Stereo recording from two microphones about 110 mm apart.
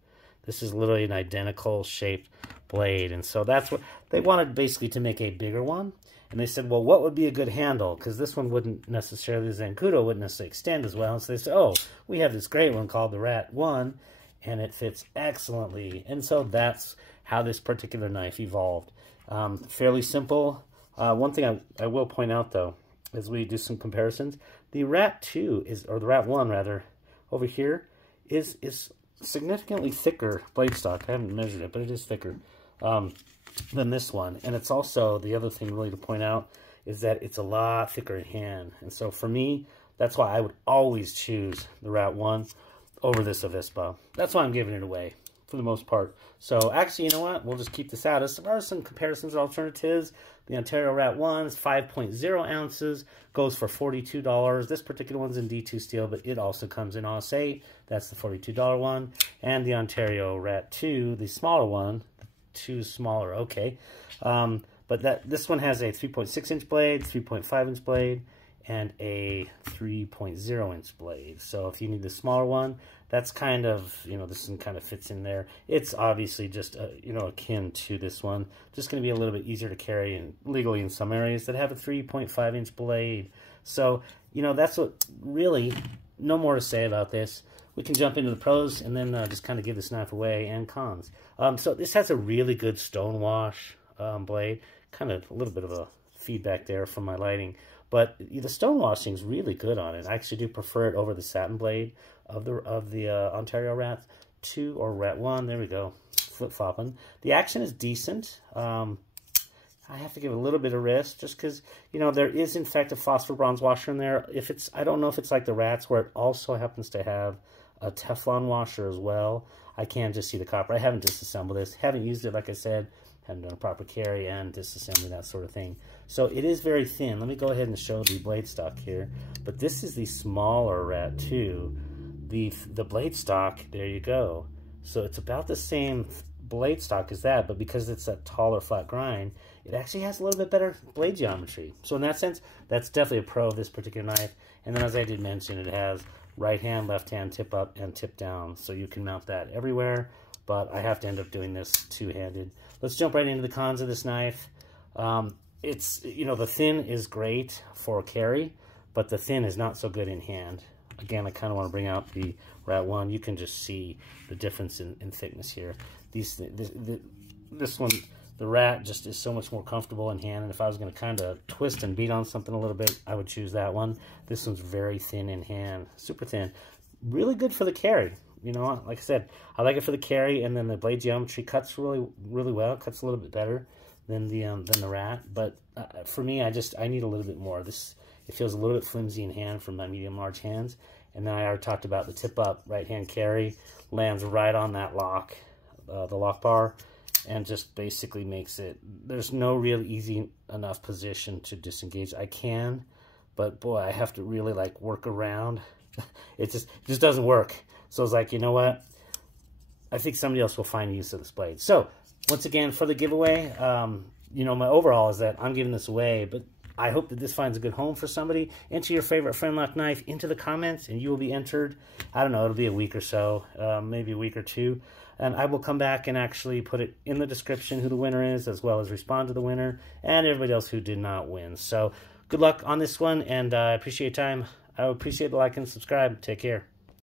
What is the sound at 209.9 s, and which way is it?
Speech, 25° right (ahead or behind).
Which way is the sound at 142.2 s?
35° right (ahead or behind).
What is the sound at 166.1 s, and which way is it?
Speech, 30° right (ahead or behind).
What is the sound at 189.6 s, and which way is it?
Speech, 30° right (ahead or behind).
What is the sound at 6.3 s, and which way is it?
Speech, 30° right (ahead or behind).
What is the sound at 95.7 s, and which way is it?
Speech, 30° right (ahead or behind).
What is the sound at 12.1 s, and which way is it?
Speech, 30° right (ahead or behind).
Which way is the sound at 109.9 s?
30° right (ahead or behind).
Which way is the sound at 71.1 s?
30° right (ahead or behind).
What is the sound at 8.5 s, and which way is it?
Speech, 10° right (ahead or behind).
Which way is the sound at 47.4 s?
35° right (ahead or behind).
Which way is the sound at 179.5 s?
10° right (ahead or behind).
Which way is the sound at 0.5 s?
Centre (ahead or behind).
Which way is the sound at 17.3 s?
15° right (ahead or behind).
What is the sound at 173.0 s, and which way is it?
Speech, 20° right (ahead or behind).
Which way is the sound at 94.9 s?
10° right (ahead or behind).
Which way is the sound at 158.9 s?
25° right (ahead or behind).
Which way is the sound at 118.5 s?
35° right (ahead or behind).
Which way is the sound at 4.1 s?
35° right (ahead or behind).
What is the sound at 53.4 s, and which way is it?
Speech, 25° right (ahead or behind).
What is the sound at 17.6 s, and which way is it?
Speech, 30° right (ahead or behind).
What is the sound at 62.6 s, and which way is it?
Speech, 15° right (ahead or behind).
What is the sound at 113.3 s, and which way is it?
Speech, 20° right (ahead or behind).